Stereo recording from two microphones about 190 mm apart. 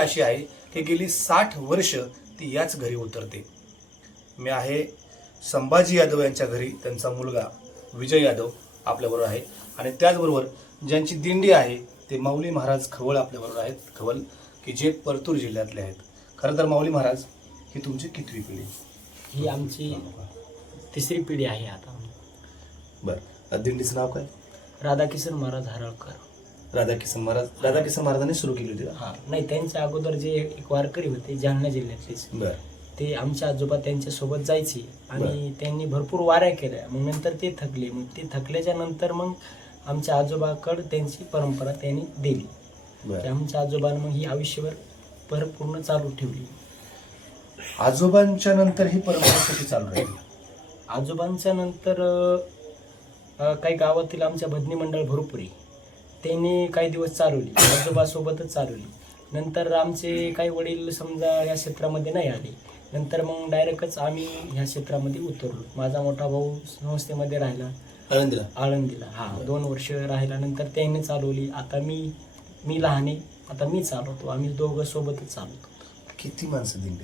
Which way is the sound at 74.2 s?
10° left (ahead or behind).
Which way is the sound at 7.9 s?
Centre (ahead or behind).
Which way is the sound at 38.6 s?
10° left (ahead or behind).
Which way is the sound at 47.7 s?
20° left (ahead or behind).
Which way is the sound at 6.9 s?
20° left (ahead or behind).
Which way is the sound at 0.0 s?
5° left (ahead or behind).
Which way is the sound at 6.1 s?
Centre (ahead or behind).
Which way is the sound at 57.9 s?
5° left (ahead or behind).